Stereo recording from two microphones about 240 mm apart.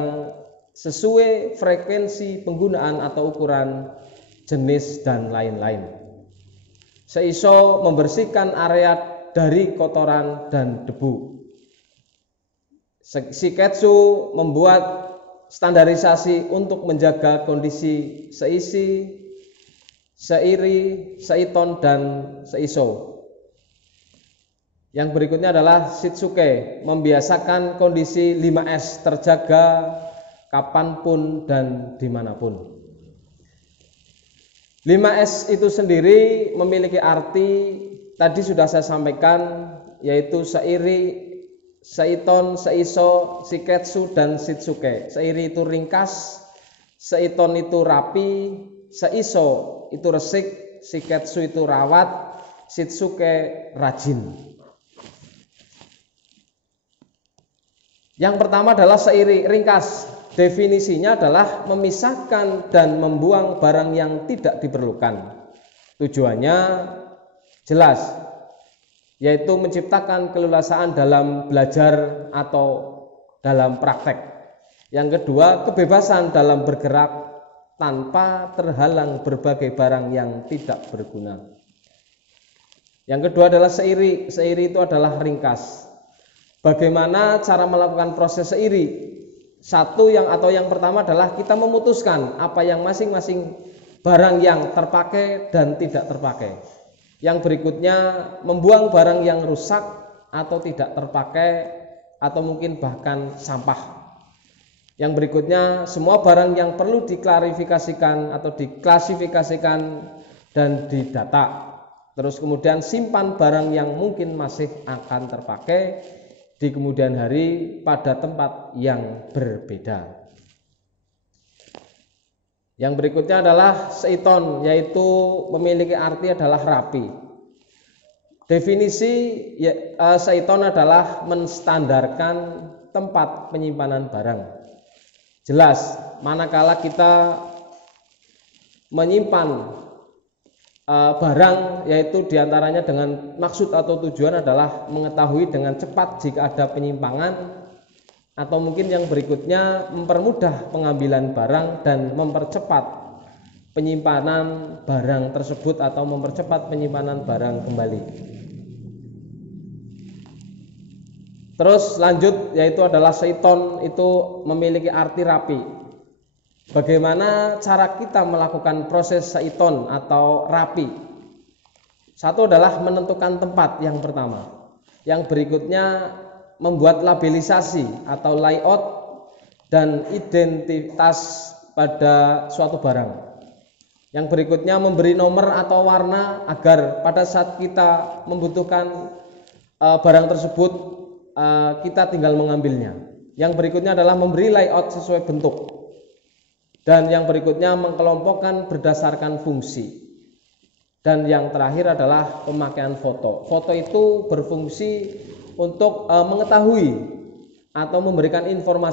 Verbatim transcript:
sesuai frekuensi penggunaan atau ukuran, jenis, dan lain-lain. Seiso membersihkan area dari kotoran dan debu. Shiketsu membuat standarisasi untuk menjaga kondisi seisi, seiri, seiton, dan seiso. Yang berikutnya adalah Shitsuke, membiasakan kondisi lima S terjaga kapanpun dan dimanapun. lima S itu sendiri memiliki arti, tadi sudah saya sampaikan, yaitu seiri, seiton, seiso, shiketsu, dan shitsuke. Seiri itu ringkas, seiton itu rapi, seiso itu resik, shiketsu itu rawat, shitsuke rajin. Yang pertama adalah seiri, ringkas. Definisinya adalah memisahkan dan membuang barang yang tidak diperlukan. Tujuannya jelas, yaitu menciptakan keleluasaan dalam belajar atau dalam praktek. Yang kedua, kebebasan dalam bergerak tanpa terhalang berbagai barang yang tidak berguna. Yang kedua adalah seiri. Seiri itu adalah ringkas. Bagaimana cara melakukan proses seiri? Satu yang atau yang pertama adalah kita memutuskan apa yang masing-masing barang yang terpakai dan tidak terpakai. Yang berikutnya membuang barang yang rusak atau tidak terpakai atau mungkin bahkan sampah. Yang berikutnya semua barang yang perlu diklarifikasikan atau diklasifikasikan dan didata. Terus kemudian simpan barang yang mungkin masih akan terpakai di kemudian hari pada tempat yang berbeda. Yang berikutnya adalah seiton, yaitu memiliki arti adalah rapi. Definisi ya, uh, seiton adalah menstandarkan tempat penyimpanan barang. Jelas, manakala kita menyimpan uh, barang, yaitu diantaranya dengan maksud atau tujuan adalah mengetahui dengan cepat jika ada penyimpangan, atau mungkin yang berikutnya mempermudah pengambilan barang dan mempercepat penyimpanan barang tersebut atau mempercepat penyimpanan barang kembali. Terus lanjut, yaitu adalah seiton, itu memiliki arti rapi. Bagaimana cara kita melakukan proses seiton atau rapi? Satu adalah menentukan tempat yang pertama. Yang berikutnya membuat labelisasi atau layout dan identitas pada suatu barang. Yang berikutnya memberi nomor atau warna agar pada saat kita membutuhkan uh, barang tersebut uh, kita tinggal mengambilnya. Yang berikutnya adalah memberi layout sesuai bentuk. Dan yang berikutnya mengkelompokkan berdasarkan fungsi. Dan yang terakhir adalah pemakaian foto. Foto itu berfungsi untuk uh, mengetahui atau memberikan informasi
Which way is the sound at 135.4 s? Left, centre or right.
Left.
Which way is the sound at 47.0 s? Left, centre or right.
Left.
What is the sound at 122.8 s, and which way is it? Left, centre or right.
A man's voice, left.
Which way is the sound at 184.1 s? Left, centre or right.
Left.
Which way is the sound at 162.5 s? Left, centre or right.
Left.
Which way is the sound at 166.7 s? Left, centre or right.
Left.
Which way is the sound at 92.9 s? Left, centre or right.
Left.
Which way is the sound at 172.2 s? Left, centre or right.
Left.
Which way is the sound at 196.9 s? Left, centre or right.
Left.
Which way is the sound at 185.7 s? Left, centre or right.
Left.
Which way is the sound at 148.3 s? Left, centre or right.
Left.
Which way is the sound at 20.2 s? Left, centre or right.
Left.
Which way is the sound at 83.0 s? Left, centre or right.
Left.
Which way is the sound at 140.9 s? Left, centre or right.
Left.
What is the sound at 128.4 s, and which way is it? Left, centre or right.
A man's voice, left.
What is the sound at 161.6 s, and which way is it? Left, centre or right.
A man's voice, left.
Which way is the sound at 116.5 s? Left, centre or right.
Left.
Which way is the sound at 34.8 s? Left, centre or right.
Left.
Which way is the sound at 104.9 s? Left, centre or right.
Left.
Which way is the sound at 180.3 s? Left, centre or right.
Left.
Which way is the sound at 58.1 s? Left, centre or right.
Left.